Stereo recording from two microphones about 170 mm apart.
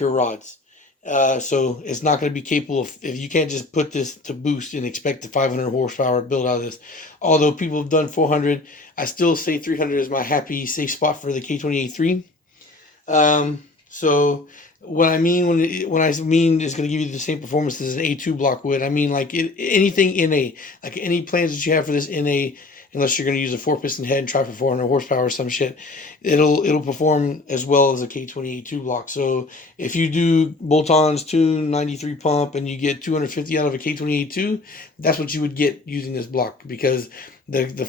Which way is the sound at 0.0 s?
45° left (ahead or behind).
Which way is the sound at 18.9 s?
55° left (ahead or behind).